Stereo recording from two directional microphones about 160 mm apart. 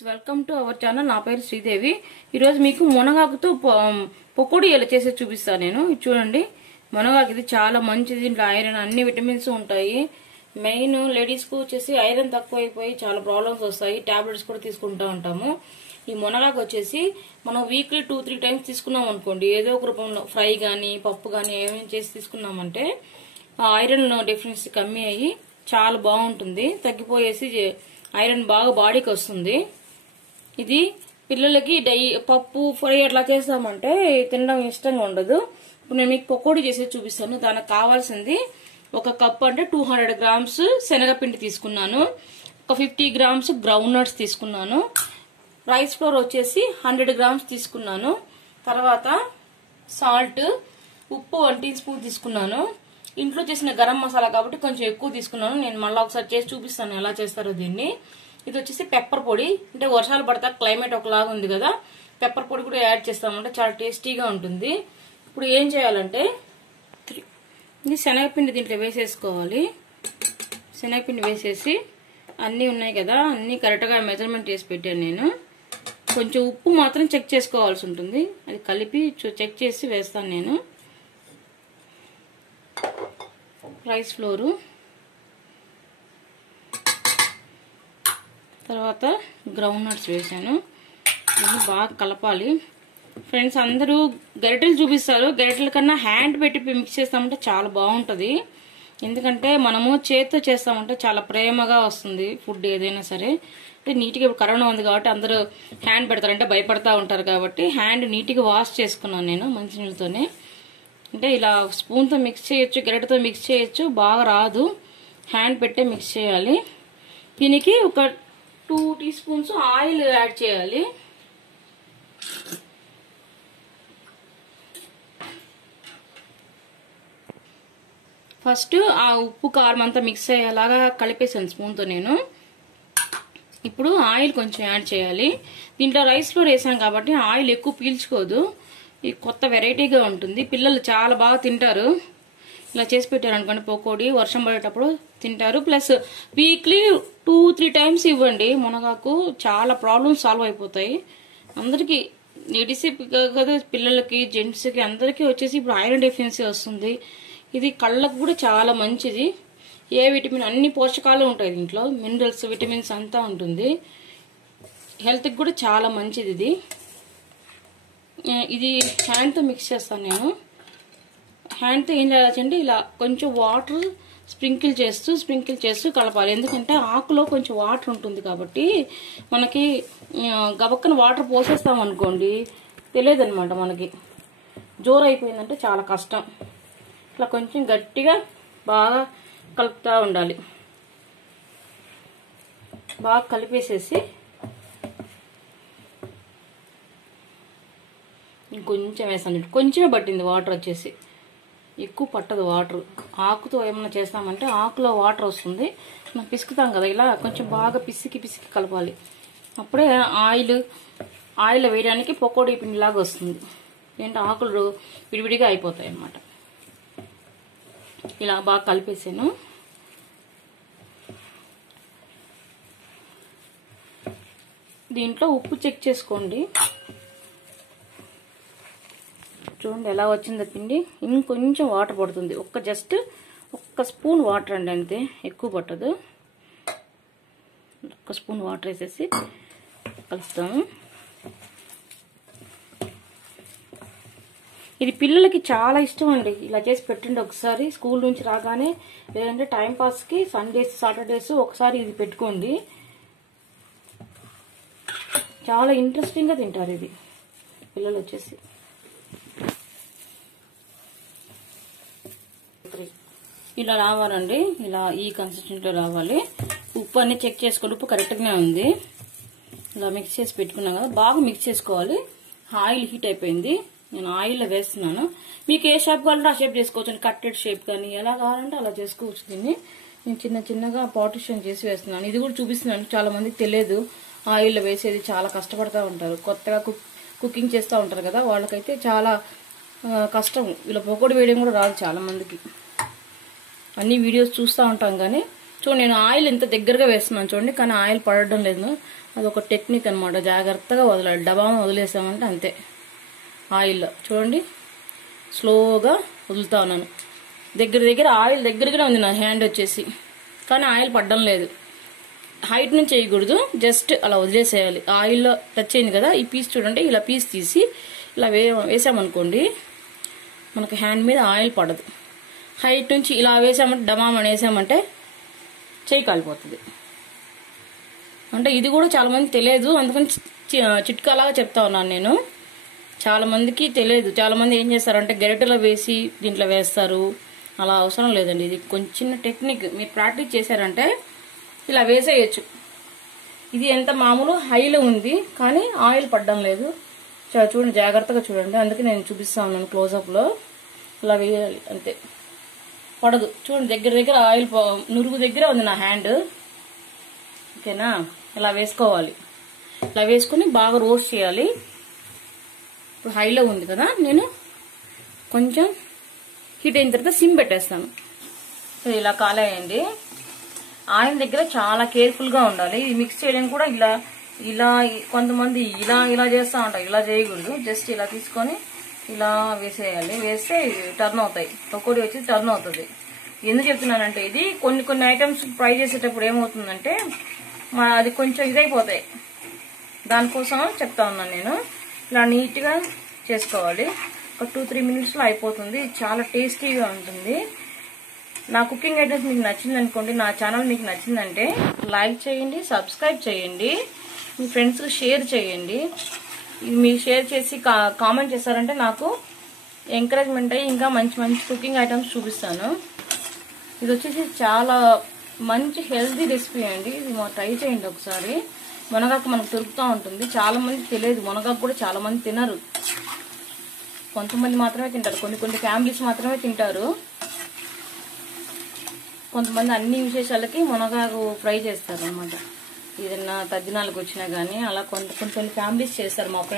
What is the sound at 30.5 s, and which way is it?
Speech, 65° right (ahead or behind).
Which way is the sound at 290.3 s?
55° right (ahead or behind).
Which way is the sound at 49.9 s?
45° right (ahead or behind).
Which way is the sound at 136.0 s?
70° right (ahead or behind).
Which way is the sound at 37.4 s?
60° right (ahead or behind).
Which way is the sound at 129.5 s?
60° right (ahead or behind).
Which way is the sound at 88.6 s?
55° right (ahead or behind).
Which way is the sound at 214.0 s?
40° right (ahead or behind).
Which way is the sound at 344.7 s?
40° right (ahead or behind).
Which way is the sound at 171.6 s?
60° right (ahead or behind).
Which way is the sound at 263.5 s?
45° right (ahead or behind).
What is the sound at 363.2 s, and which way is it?
A woman's voice, 55° right (ahead or behind).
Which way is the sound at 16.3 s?
55° right (ahead or behind).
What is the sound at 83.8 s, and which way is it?
A woman's voice, 60° right (ahead or behind).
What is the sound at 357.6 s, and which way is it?
Speech, 15° right (ahead or behind).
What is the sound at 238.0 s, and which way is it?
Speech, 5° right (ahead or behind).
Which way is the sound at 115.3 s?
50° right (ahead or behind).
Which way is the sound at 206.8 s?
45° right (ahead or behind).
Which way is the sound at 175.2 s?
60° right (ahead or behind).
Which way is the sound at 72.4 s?
65° right (ahead or behind).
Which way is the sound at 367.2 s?
75° right (ahead or behind).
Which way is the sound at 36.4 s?
45° right (ahead or behind).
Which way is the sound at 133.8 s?
90° right.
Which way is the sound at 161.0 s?
60° right (ahead or behind).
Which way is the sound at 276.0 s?
55° right (ahead or behind).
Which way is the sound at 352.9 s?
40° right (ahead or behind).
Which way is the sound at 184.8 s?
35° right (ahead or behind).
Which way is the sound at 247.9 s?
45° right (ahead or behind).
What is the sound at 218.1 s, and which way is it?
A woman's voice, 40° right (ahead or behind).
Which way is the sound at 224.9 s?
40° right (ahead or behind).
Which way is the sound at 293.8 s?
70° right (ahead or behind).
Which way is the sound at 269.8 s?
45° right (ahead or behind).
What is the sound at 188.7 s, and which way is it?
Speech, 25° right (ahead or behind).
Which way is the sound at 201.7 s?
45° right (ahead or behind).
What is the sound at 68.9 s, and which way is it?
Speech, 65° right (ahead or behind).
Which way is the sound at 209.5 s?
45° right (ahead or behind).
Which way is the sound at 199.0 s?
45° right (ahead or behind).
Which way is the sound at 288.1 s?
50° right (ahead or behind).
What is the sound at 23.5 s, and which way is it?
Speech, 60° right (ahead or behind).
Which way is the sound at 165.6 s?
60° right (ahead or behind).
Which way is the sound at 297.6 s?
80° right.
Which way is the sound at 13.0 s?
60° right (ahead or behind).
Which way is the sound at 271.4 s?
60° right (ahead or behind).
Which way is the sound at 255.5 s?
45° right (ahead or behind).